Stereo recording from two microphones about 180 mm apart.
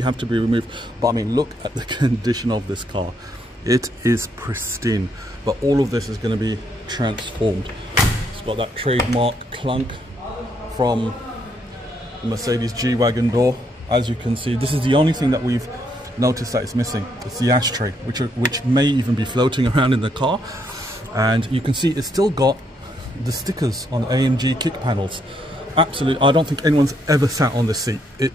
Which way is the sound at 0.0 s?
25° right (ahead or behind).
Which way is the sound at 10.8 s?
25° right (ahead or behind).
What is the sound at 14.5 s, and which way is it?
A man's voice, 30° right (ahead or behind).